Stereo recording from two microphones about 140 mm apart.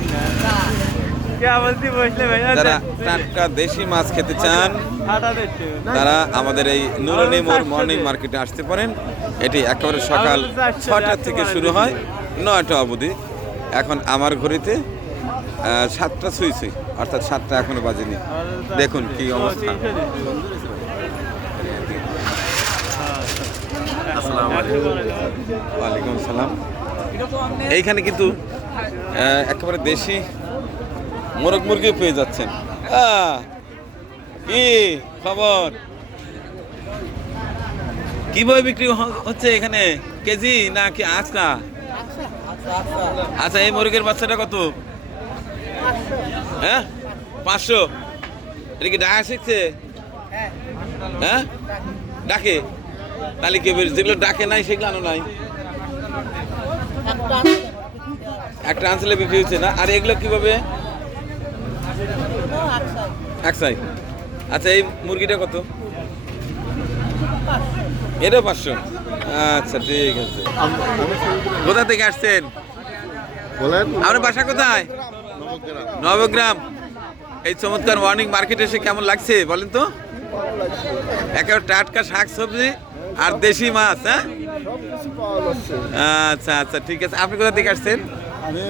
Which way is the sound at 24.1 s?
15° right (ahead or behind).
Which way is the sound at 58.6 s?
40° left (ahead or behind).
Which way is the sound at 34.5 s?
45° left (ahead or behind).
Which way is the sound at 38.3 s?
35° left (ahead or behind).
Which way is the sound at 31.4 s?
40° left (ahead or behind).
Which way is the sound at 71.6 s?
5° left (ahead or behind).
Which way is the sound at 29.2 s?
35° left (ahead or behind).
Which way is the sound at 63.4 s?
40° left (ahead or behind).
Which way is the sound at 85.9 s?
5° right (ahead or behind).